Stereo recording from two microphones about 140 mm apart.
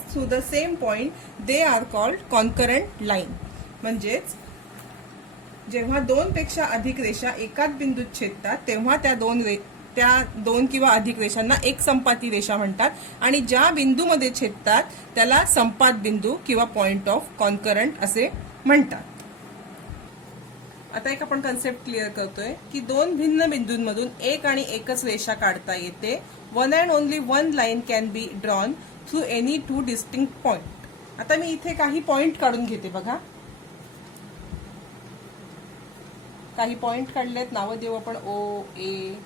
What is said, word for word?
through the same point, they are called concurrent line. म्हणजेच जेव्हा दोन पेक्षा अधिक रेषा एकाच बिंदूत छेदतात तेव्हा त्या दोन रे त्या दोन किंवा अधिक रेषांना एक संपाती रेषा म्हणतात आणि ज्या बिंदूमध्ये छेदतात त्याला संपात बिंदू किंवा पॉइंट ऑफ कॉन्करंट असे म्हणतात. आता एक आपण कन्सेप्ट क्लिअर करतोय की दोन भिन्न बिंदूंमधून एक आणि एकच रेषा काढता येते. One and only one line can be drawn through any two distinct point. आता मी इथे काही पॉइंट काढून घेते बघा. काही पॉइंट काढलेत, नावं देऊ आपण. ओ, ए,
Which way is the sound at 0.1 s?
90° right.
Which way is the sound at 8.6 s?
70° right (ahead or behind).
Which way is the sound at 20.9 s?
90° left.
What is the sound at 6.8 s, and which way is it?
A woman's voice, 90° right.